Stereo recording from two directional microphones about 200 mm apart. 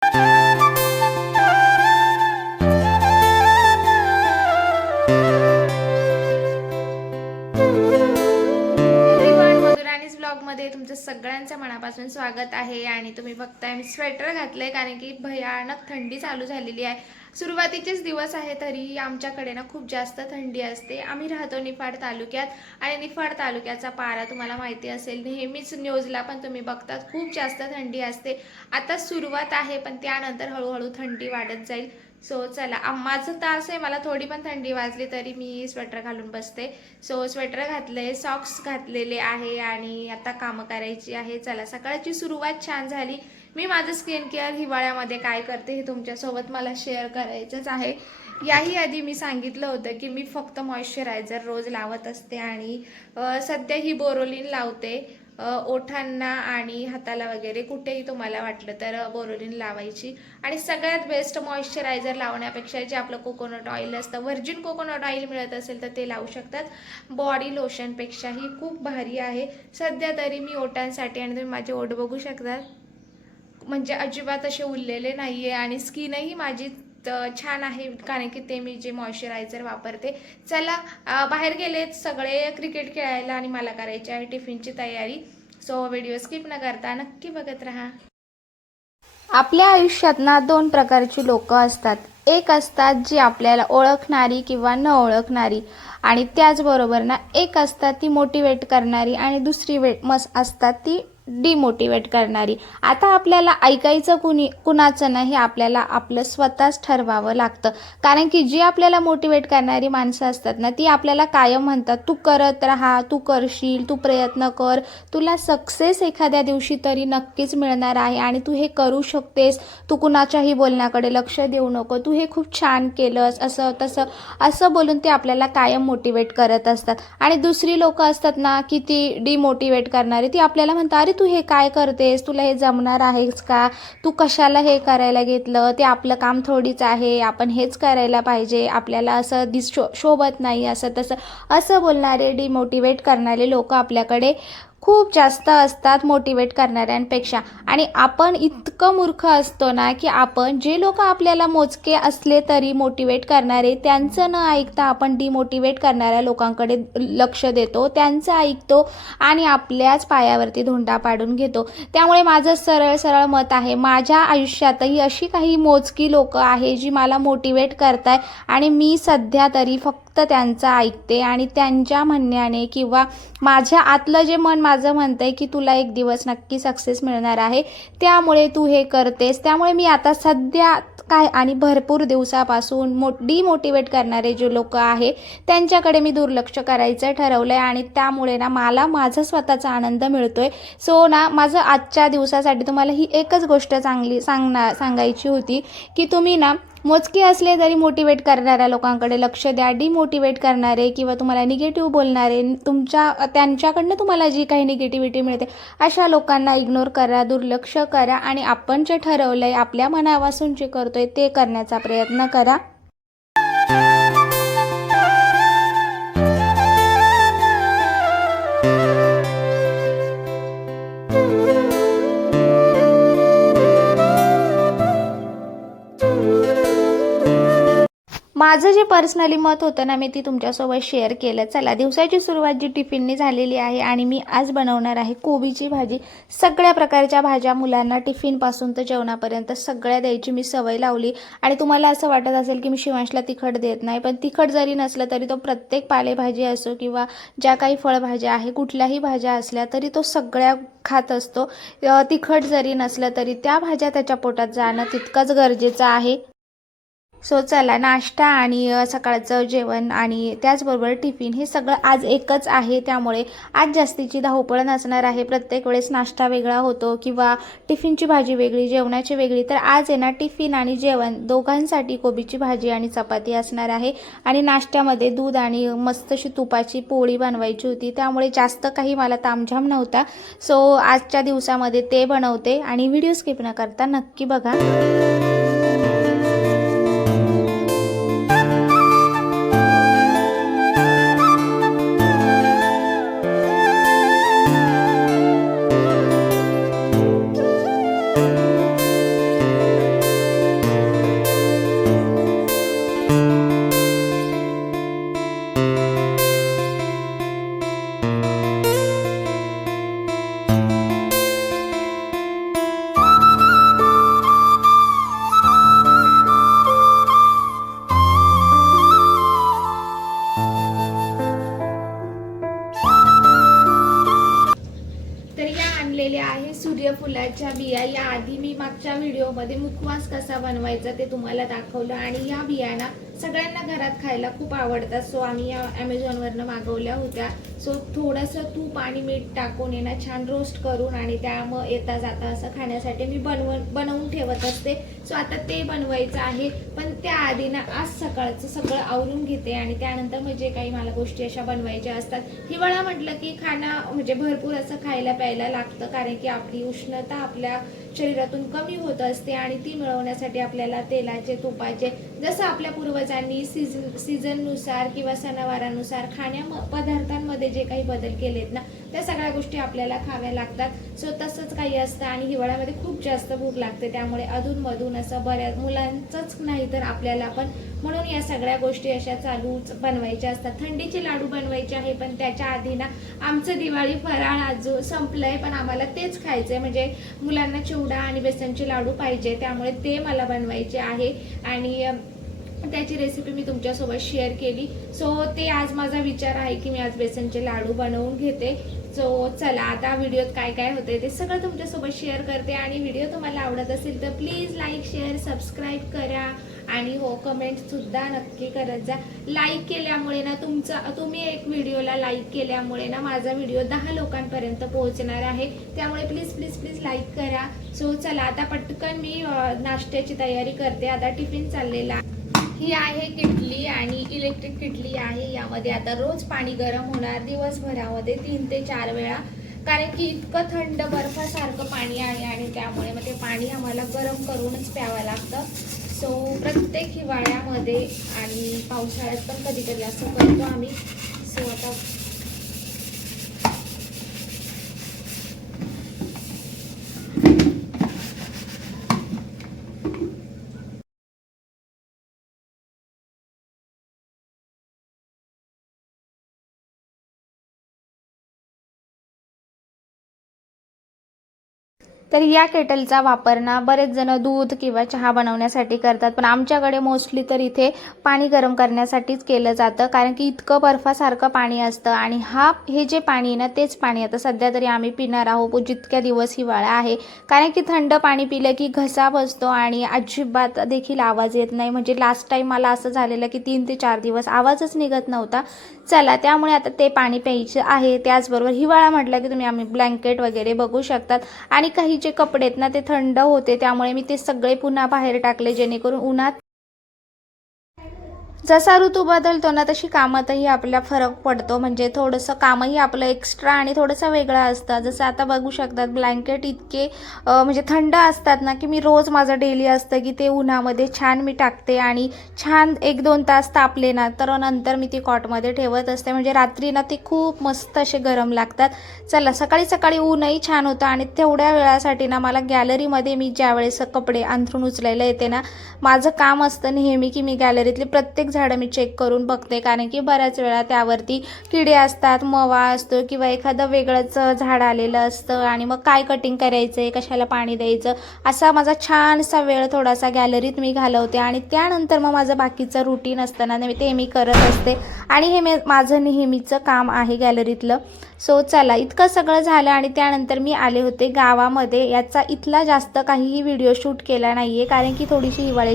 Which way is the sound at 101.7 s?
30° right (ahead or behind).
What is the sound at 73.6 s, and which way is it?
A woman's voice, 5° right (ahead or behind).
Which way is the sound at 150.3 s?
5° right (ahead or behind).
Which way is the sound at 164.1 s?
Centre (ahead or behind).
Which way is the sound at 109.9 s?
20° right (ahead or behind).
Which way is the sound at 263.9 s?
10° right (ahead or behind).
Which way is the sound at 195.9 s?
30° right (ahead or behind).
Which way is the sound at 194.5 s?
20° right (ahead or behind).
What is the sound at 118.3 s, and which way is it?
Speech, 30° right (ahead or behind).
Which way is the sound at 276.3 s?
5° right (ahead or behind).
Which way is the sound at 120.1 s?
Centre (ahead or behind).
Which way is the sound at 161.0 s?
Centre (ahead or behind).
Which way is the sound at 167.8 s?
Centre (ahead or behind).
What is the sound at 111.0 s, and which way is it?
A woman's voice, centre (ahead or behind).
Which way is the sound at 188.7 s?
25° right (ahead or behind).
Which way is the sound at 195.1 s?
5° right (ahead or behind).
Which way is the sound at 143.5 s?
30° right (ahead or behind).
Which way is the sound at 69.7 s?
Centre (ahead or behind).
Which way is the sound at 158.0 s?
25° right (ahead or behind).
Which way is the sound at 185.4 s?
25° right (ahead or behind).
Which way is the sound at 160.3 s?
25° right (ahead or behind).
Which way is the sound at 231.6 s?
Centre (ahead or behind).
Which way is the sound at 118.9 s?
10° right (ahead or behind).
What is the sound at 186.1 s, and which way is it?
A woman's voice, centre (ahead or behind).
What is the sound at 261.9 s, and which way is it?
Speech, 25° right (ahead or behind).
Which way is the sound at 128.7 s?
Centre (ahead or behind).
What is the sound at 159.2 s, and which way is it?
A woman's voice, 20° right (ahead or behind).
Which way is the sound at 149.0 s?
25° right (ahead or behind).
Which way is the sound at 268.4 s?
5° right (ahead or behind).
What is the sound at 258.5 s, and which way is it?
A woman's voice, 5° left (ahead or behind).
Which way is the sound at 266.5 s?
10° right (ahead or behind).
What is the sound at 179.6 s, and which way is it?
A woman's voice, 5° right (ahead or behind).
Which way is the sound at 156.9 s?
5° right (ahead or behind).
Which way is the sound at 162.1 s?
25° right (ahead or behind).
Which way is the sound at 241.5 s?
15° right (ahead or behind).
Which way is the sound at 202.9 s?
Centre (ahead or behind).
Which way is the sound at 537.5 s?
Centre (ahead or behind).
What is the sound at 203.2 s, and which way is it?
A woman's voice, 25° right (ahead or behind).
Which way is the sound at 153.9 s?
25° right (ahead or behind).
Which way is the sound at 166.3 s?
25° right (ahead or behind).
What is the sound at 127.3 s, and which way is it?
Speech, 25° right (ahead or behind).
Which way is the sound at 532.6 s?
Centre (ahead or behind).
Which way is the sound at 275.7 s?
20° right (ahead or behind).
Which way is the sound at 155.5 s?
25° right (ahead or behind).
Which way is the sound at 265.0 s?
Centre (ahead or behind).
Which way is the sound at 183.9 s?
25° right (ahead or behind).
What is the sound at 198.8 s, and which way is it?
A woman's voice, 20° right (ahead or behind).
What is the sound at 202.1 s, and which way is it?
A woman's voice, 25° right (ahead or behind).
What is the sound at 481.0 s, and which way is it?
A woman's voice, 10° right (ahead or behind).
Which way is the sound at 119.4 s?
30° right (ahead or behind).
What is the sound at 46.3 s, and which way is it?
A woman's voice, 20° right (ahead or behind).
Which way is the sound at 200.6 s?
25° right (ahead or behind).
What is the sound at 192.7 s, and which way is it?
A woman's voice, 25° right (ahead or behind).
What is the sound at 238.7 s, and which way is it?
A woman's voice, centre (ahead or behind).